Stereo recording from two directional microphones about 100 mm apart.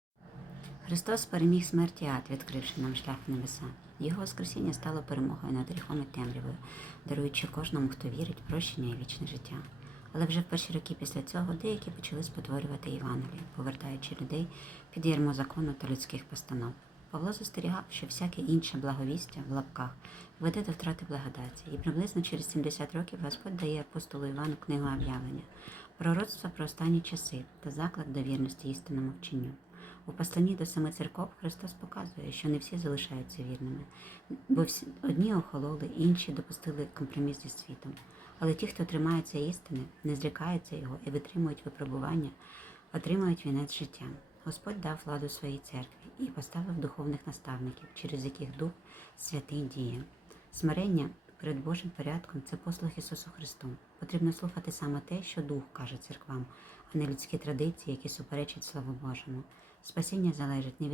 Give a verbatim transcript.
Христос переміг смерть і ад, відкривши нам шлях в небеса. Його воскресіння стало перемогою над гріхом і темрявою, даруючи кожному, хто вірить, прощення і вічне життя. Але вже в перші роки після цього деякі почали спотворювати Євангеліє, повертаючи людей під ярмо закону та людських постанов. Павло застерігав, що всяке інше благовістя, в лапках, веде до втрати благодаті, і приблизно через сімдесят років Господь дає апостолу Івану книгу об'явлення, пророцтво про останні часи та заклик до вірності істинному вченню. У посланні до семи церков Христос показує, що не всі залишаються вірними, бо всі, одні охололи, інші допустили компроміс зі світом. Але ті, хто тримаються істини, не зрікаються його і витримують випробування, отримують вінець життя. Господь дав владу своїй церкві і поставив духовних наставників, через яких Дух Святий діє. Смирення перед Божим порядком – це послуг Ісусу Христу. Потрібно слухати саме те, що Дух каже церквам, а не людські традиції, які суперечать Слову Божому. Спасіння залежить не від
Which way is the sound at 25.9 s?
15° left (ahead or behind).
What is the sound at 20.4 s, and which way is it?
Speech, 15° left (ahead or behind).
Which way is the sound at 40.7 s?
15° left (ahead or behind).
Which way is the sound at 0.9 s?
15° left (ahead or behind).